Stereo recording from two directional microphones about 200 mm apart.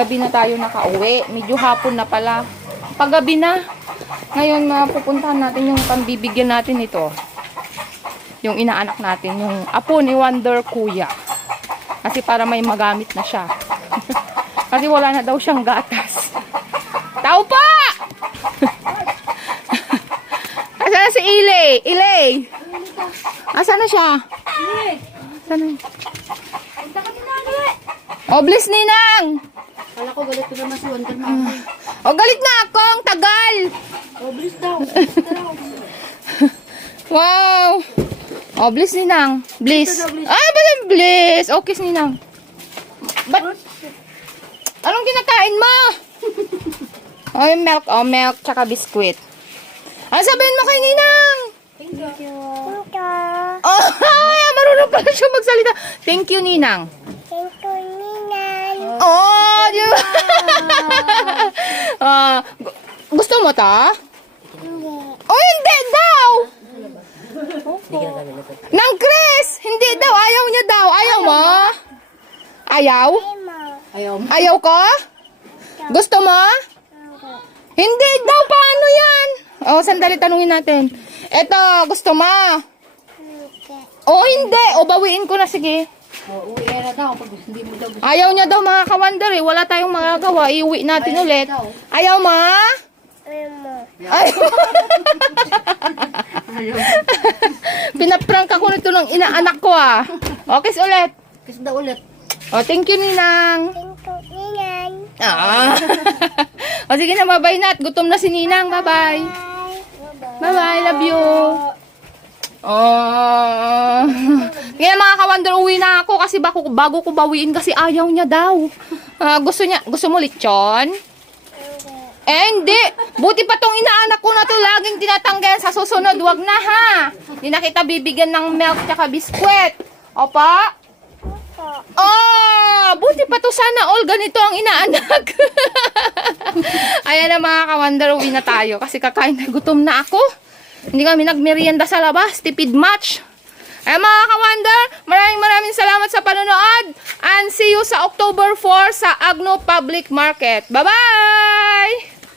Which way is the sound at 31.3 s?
5° left (ahead or behind).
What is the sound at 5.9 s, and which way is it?
Speech, centre (ahead or behind).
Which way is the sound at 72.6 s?
15° left (ahead or behind).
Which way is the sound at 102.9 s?
15° left (ahead or behind).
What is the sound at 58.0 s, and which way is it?
Child singing, 5° left (ahead or behind).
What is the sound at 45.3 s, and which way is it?
Speech, 15° left (ahead or behind).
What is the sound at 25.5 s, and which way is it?
A child's voice, 10° left (ahead or behind).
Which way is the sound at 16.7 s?
15° left (ahead or behind).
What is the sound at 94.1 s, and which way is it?
Speech, 15° left (ahead or behind).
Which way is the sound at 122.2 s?
5° left (ahead or behind).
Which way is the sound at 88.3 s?
20° left (ahead or behind).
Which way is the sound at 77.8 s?
15° left (ahead or behind).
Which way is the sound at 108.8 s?
Centre (ahead or behind).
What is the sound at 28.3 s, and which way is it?
A child's voice, 15° left (ahead or behind).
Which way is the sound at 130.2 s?
Centre (ahead or behind).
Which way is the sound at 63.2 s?
20° left (ahead or behind).